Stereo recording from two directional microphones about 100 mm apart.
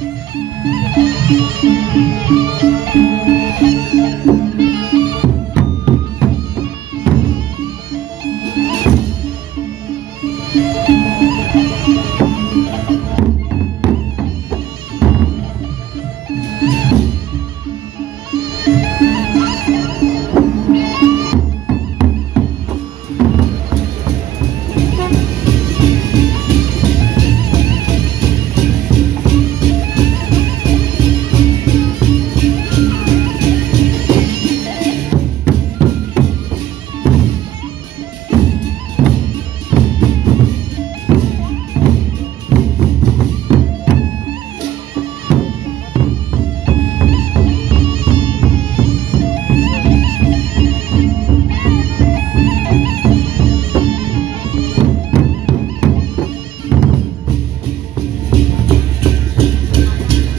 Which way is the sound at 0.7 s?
45° right (ahead or behind).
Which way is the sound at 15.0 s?
35° right (ahead or behind).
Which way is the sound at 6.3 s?
45° right (ahead or behind).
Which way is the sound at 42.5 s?
70° right (ahead or behind).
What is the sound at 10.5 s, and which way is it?
Music, 45° right (ahead or behind).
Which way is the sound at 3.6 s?
45° right (ahead or behind).